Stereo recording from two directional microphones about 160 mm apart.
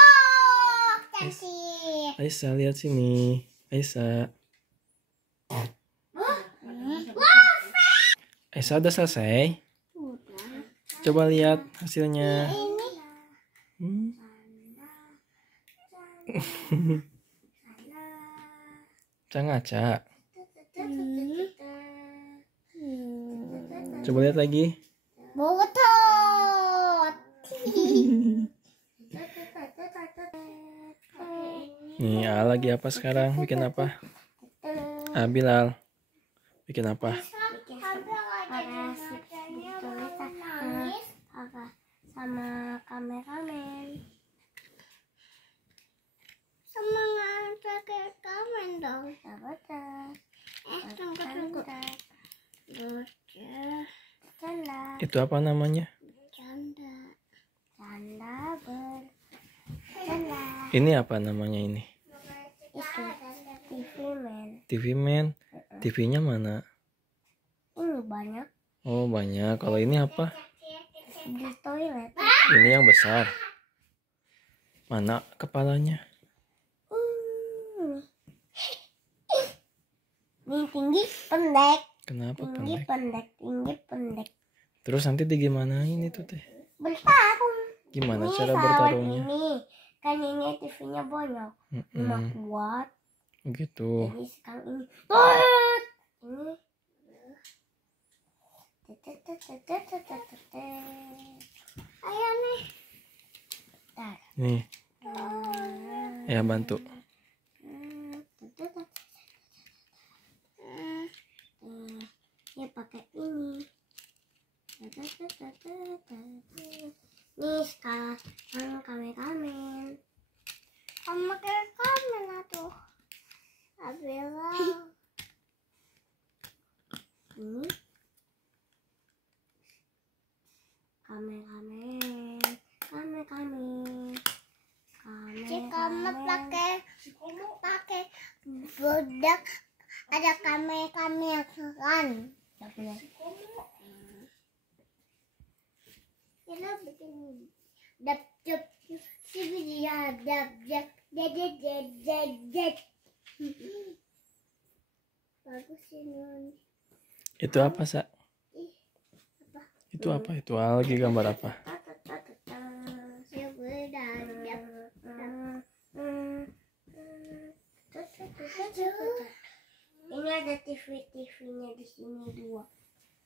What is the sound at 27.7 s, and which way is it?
Laughter, 5° left (ahead or behind).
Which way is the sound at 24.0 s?
20° left (ahead or behind).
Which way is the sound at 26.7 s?
30° left (ahead or behind).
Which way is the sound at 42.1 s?
Centre (ahead or behind).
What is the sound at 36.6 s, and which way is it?
Speech, centre (ahead or behind).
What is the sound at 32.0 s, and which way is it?
Speech, centre (ahead or behind).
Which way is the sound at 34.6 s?
5° left (ahead or behind).